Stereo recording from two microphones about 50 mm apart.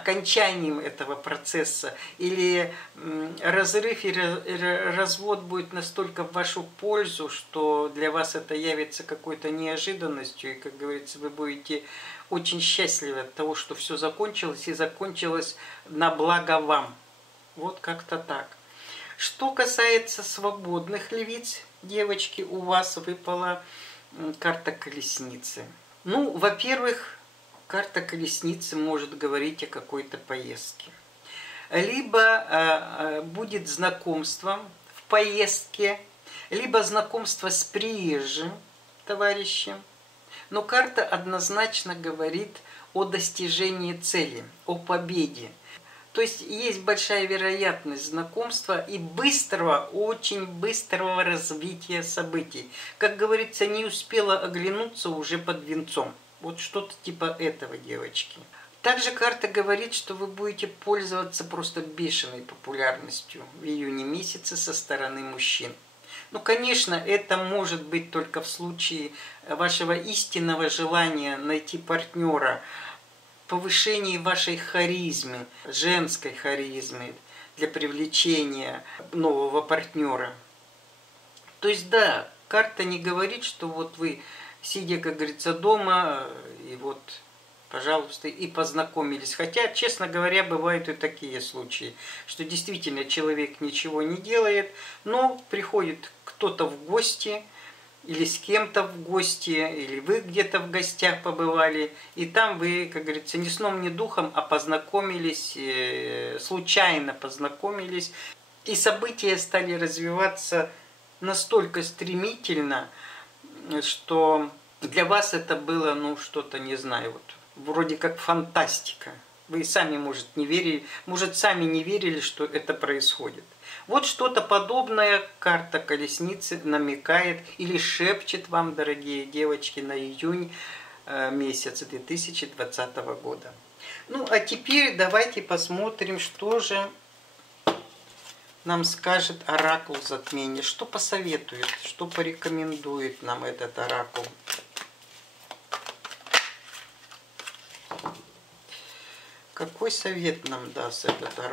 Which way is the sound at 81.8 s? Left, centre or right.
Centre.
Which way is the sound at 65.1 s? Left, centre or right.
Centre.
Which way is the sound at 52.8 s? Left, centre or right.
Centre.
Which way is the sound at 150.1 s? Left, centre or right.
Centre.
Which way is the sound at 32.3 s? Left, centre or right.
Centre.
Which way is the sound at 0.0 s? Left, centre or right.
Centre.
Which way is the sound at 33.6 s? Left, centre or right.
Centre.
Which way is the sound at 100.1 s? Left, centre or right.
Right.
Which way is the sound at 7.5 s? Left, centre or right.
Centre.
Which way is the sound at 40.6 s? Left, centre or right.
Right.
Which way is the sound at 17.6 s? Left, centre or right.
Right.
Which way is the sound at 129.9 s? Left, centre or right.
Centre.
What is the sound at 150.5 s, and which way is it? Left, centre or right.
Speech, centre.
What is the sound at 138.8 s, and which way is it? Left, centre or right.
Speech, centre.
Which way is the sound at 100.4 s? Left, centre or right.
Centre.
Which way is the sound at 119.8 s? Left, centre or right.
Centre.